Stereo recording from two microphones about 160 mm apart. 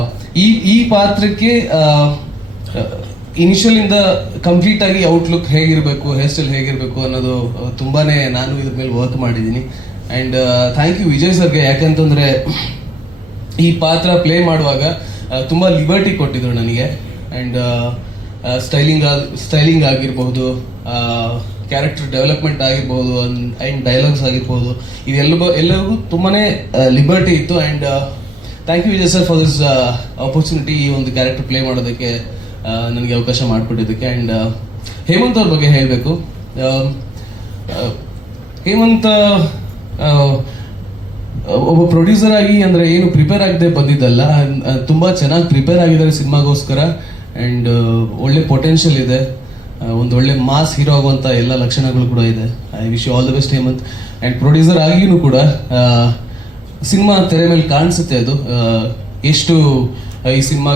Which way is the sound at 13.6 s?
25° left (ahead or behind).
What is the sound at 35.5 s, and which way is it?
A man's voice, 25° left (ahead or behind).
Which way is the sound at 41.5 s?
25° left (ahead or behind).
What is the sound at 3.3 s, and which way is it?
A man's voice, 25° left (ahead or behind).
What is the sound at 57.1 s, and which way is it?
A man's voice, 25° left (ahead or behind).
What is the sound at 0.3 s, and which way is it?
A man's voice, 25° left (ahead or behind).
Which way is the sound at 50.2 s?
25° left (ahead or behind).